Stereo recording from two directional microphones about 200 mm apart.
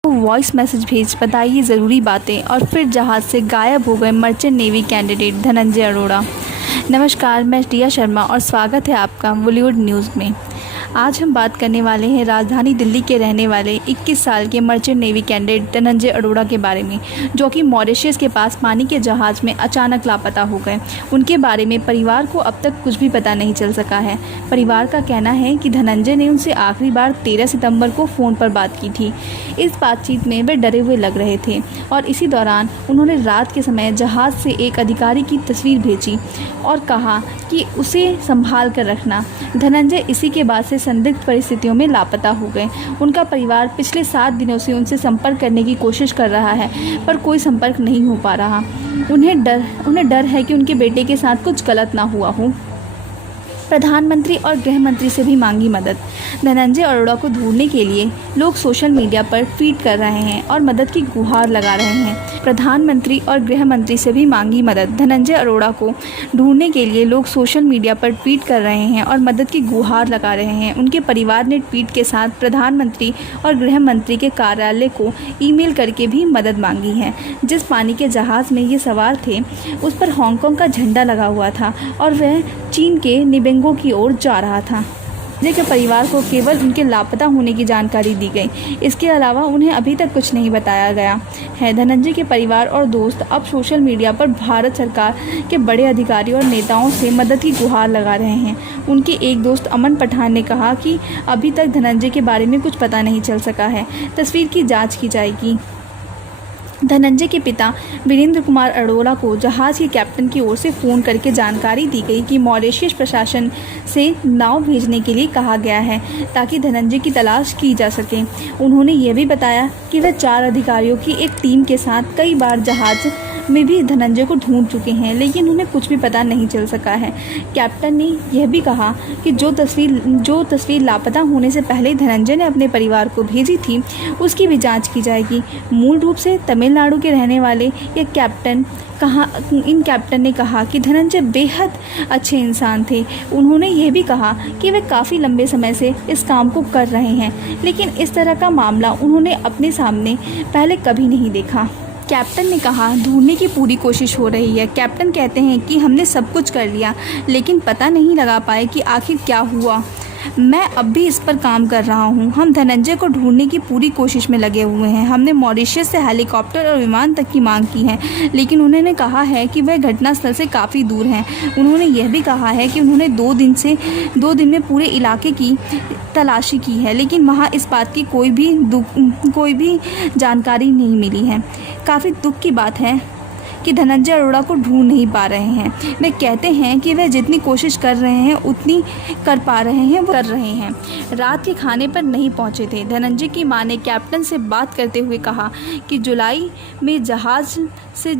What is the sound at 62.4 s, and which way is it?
A woman's voice, 55° right (ahead or behind).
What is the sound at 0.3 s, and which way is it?
A woman's voice, 55° right (ahead or behind).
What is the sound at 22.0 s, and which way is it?
A woman's voice, 50° right (ahead or behind).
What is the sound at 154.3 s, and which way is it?
A woman's voice, 60° right (ahead or behind).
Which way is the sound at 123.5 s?
40° right (ahead or behind).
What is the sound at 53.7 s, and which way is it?
A woman's voice, 40° right (ahead or behind).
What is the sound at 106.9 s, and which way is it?
A woman's voice, 45° right (ahead or behind).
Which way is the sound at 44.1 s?
40° right (ahead or behind).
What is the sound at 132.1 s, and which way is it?
A woman's voice, 50° right (ahead or behind).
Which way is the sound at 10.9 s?
55° right (ahead or behind).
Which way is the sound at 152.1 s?
55° right (ahead or behind).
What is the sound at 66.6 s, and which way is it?
Speech, 55° right (ahead or behind).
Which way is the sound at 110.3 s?
45° right (ahead or behind).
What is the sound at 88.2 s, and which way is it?
A woman's voice, 50° right (ahead or behind).